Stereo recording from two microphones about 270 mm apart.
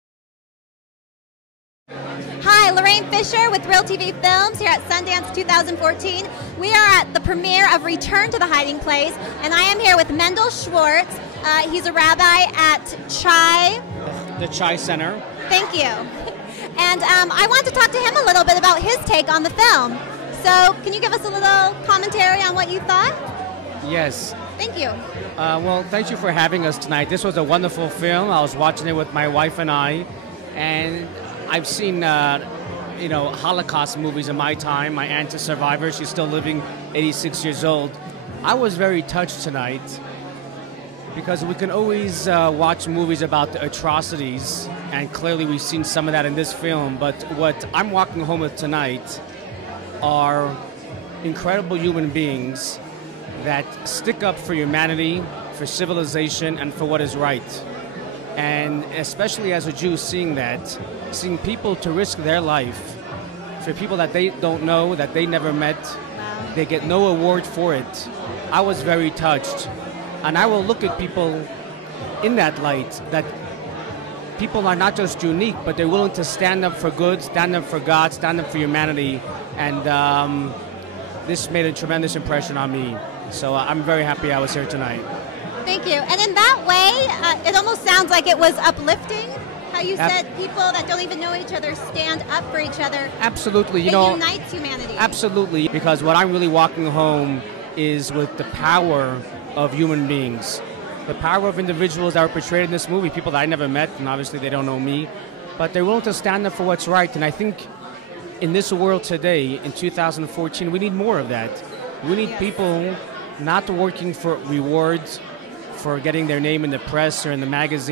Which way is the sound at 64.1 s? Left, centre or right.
Right.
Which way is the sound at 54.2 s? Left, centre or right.
Right.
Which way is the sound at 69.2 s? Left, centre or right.
Right.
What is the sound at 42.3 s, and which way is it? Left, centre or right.
Speech, right.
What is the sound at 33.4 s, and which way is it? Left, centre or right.
Speech, right.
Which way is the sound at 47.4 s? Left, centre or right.
Right.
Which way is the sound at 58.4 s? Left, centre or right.
Right.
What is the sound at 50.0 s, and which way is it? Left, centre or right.
Speech, right.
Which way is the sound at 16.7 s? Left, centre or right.
Left.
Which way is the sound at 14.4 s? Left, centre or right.
Right.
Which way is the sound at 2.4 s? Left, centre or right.
Left.